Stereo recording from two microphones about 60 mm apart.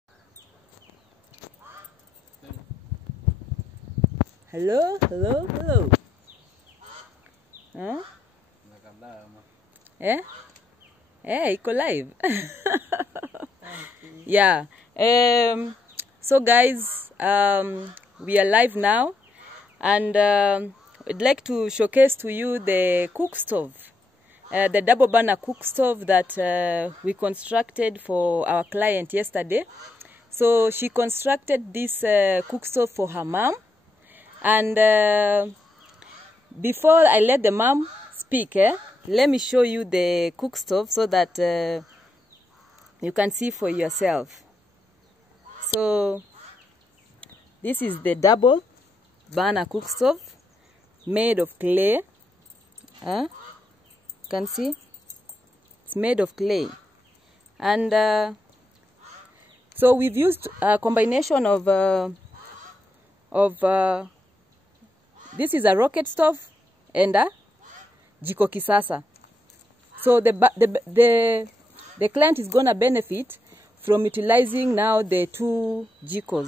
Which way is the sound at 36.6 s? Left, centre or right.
Right.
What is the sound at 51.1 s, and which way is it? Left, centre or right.
Speech, right.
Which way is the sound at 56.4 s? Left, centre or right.
Centre.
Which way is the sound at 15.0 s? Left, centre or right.
Left.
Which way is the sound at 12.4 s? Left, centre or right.
Right.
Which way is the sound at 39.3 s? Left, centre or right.
Centre.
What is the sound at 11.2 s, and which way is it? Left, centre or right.
Speech, right.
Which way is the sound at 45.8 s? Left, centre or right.
Centre.